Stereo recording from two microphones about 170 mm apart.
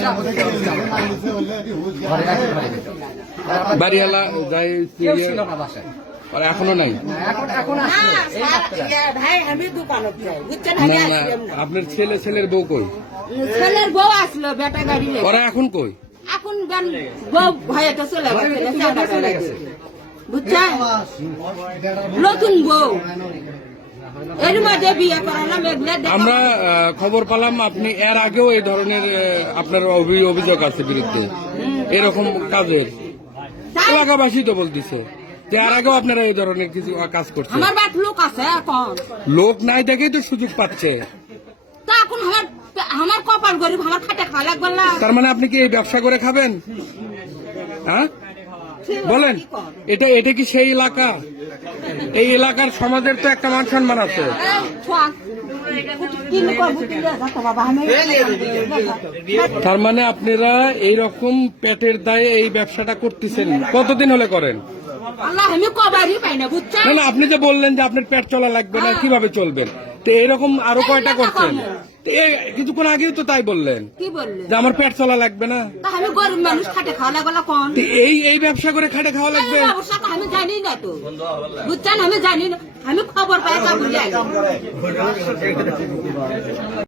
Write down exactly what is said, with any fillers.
বাড়িওয়ালা আর এখনো নাই। আপনার ছেলে ছেলের বউ কই? ছেলের বউ আসলো বেটা গাড়ি। ওরা এখন কই? এখন বউ ভাইয়াটা চলে গেছে বুঝছেন, নতুন বউ। আমরা খবর পেলাম আপনি এর আগেও এই ধরনের আপনার অভিযোগ আছে বিরুদ্ধে এরকম কাজের, এলাকাবাসী তো বলতেছে এর আগেও আপনারা এই ধরনের কিছু কাজ করছেন। আমার বাড়িতে লোক আছে, এখন লোক নাই দেখেই তো সুযোগ পাচ্ছে। তা এখন আমার আমার কপাল গরিব, আমার খাটে খাওয়া লাগবে না। তার মানে আপনি কি এই ব্যবসা করে খাবেন? হ্যাঁ বলেন, এটা এটা কি সেই এলাকা? এই এলাকার সমাজের তো একটা মান সম্মান আছে। তার মানে আপনারা এইরকম পেটের দায়ে এই ব্যবসাটা করতেছেন, কতদিন হলে করেন? না আপনি যে বললেন যে আপনার পেট চলা লাগবে না, কিভাবে চলবেন? তো এরকম আরো কয়টা করছেন? কিছুক্ষণ আগেও তো তাই বললেন যে আমার পেট চলা লাগবে না। আমি গরিব মানুষ, খাটে খাওয়া লাগবে না। কোন এই এই ব্যবসা করে খাটে খাওয়া লাগবে? আমি জানি না তো বুঝছেন, আমি জানি না, আমি খবর পাই।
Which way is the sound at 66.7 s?
35° left (ahead or behind).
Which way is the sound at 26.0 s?
45° left (ahead or behind).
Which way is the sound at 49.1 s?
70° left (ahead or behind).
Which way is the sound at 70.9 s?
25° left (ahead or behind).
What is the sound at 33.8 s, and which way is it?
A man's voice, 50° left (ahead or behind).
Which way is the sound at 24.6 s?
35° left (ahead or behind).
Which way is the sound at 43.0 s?
Centre (ahead or behind).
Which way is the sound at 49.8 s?
55° left (ahead or behind).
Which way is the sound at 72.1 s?
45° left (ahead or behind).